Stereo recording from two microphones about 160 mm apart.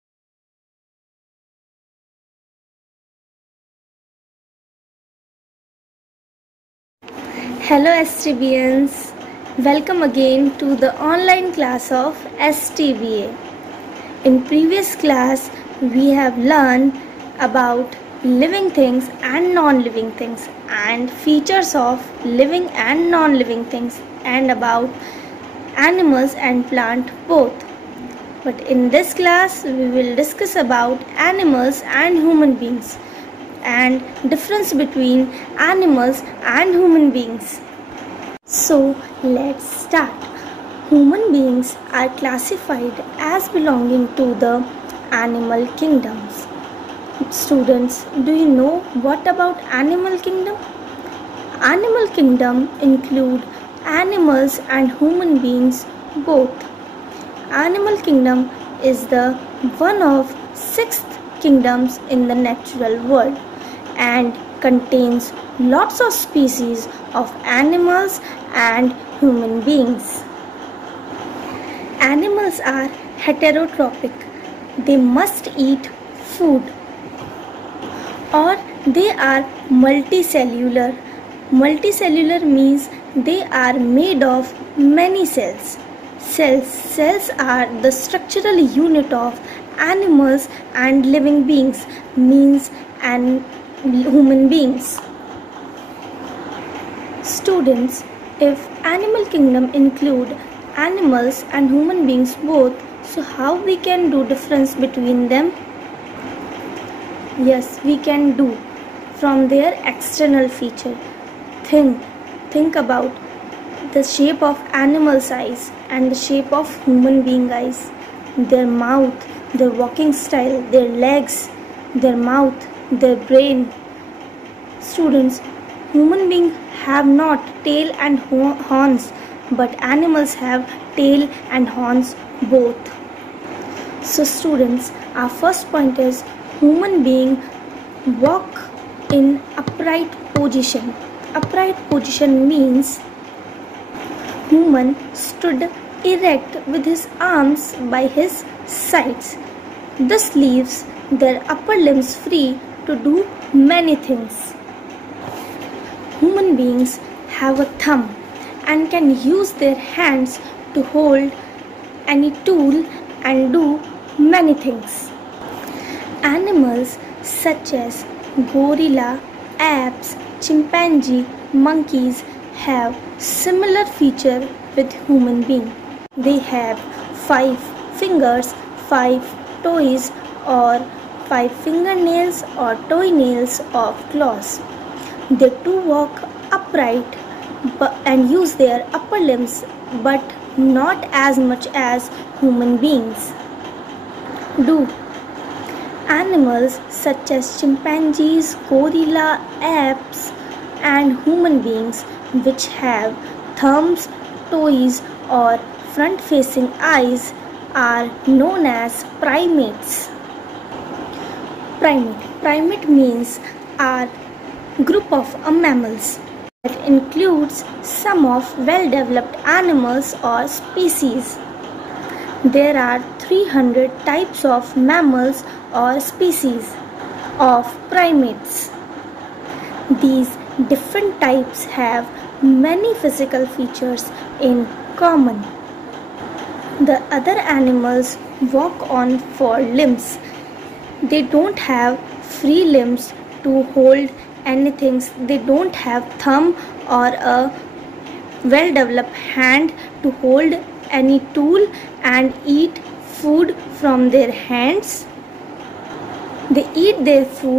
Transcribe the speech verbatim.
Hello S T B Ns, welcome again to the online class of S T B A. In previous class we have learned about living things and non-living things and features of living and non-living things and about animals and plant both. But in this class we will discuss about animals and human beings and difference between animals and human beings. So let's start. Human beings are classified as belonging to the animal kingdoms. Students, do you know what about animal kingdom? Animal kingdom include animals and human beings both. Animal kingdom is the one of six kingdoms in the natural world and contains lots of species of animals and human beings. Animals are heterotrophic. They must eat food, or they are multicellular. Multicellular means they are made of many cells. Cells, cells are the structural unit of animals and living beings, means and human beings. Students, if animal kingdom include animals and human beings both, so how we can do difference between them? Yes, we can do from their external feature. Think, think about the shape of animal's eyes and the shape of human being eyes, their mouth, their walking style, their legs, their mouth, their brain. Students, human beings have not tail and horns, but animals have tail and horns both. So students, our first point is human being walk in upright position. Upright position means human stood erect with his arms by his sides. This leaves their upper limbs free to do many things. Human beings have a thumb and can use their hands to hold any tool and do many things. Animals such as gorilla, apes, chimpanzee, monkeys have similar feature with human being. They have five fingers, five toes or five fingernails or toenails of claws. They too walk upright and use their upper limbs, but not as much as human beings do. Animals such as chimpanzees, gorilla, apes and human beings which have thumbs, toes or front-facing eyes are known as primates. Primate. Primate means are group of mammals that includes some of well-developed animals or species. There are three hundred types of mammals or species of primates. These different types have many physical features in common. The other animals walk on four limbs. They don't have free limbs to hold anything. They don't have thumb or a well-developed hand to hold any tool and eat food from their hands. They eat their food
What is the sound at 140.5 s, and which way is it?
A woman's voice, 15° left (ahead or behind).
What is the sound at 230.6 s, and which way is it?
A woman's voice, 15° left (ahead or behind).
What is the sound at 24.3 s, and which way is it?
A woman's voice, 15° left (ahead or behind).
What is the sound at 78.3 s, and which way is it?
A woman's voice, 15° left (ahead or behind).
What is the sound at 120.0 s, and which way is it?
A woman's voice, 15° left (ahead or behind).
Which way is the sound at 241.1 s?
15° left (ahead or behind).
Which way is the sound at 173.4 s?
15° left (ahead or behind).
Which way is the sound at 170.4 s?
15° left (ahead or behind).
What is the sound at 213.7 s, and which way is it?
A woman's voice, 15° left (ahead or behind).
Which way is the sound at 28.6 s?
15° left (ahead or behind).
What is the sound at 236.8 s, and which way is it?
A woman's voice, 15° left (ahead or behind).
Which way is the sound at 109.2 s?
15° left (ahead or behind).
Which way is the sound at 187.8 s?
15° left (ahead or behind).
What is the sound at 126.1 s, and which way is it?
A woman's voice, 15° left (ahead or behind).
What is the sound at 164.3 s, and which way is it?
A woman's voice, 15° left (ahead or behind).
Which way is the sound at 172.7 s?
Centre (ahead or behind).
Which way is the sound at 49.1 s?
15° left (ahead or behind).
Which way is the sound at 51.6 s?
15° left (ahead or behind).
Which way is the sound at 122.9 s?
15° left (ahead or behind).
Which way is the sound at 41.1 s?
15° left (ahead or behind).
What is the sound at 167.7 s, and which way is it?
A woman's voice, 10° left (ahead or behind).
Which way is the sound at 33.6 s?
15° left (ahead or behind).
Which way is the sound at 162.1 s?
10° left (ahead or behind).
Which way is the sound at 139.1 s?
15° left (ahead or behind).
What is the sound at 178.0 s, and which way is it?
A woman's voice, 15° left (ahead or behind).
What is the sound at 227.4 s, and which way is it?
A woman's voice, 15° left (ahead or behind).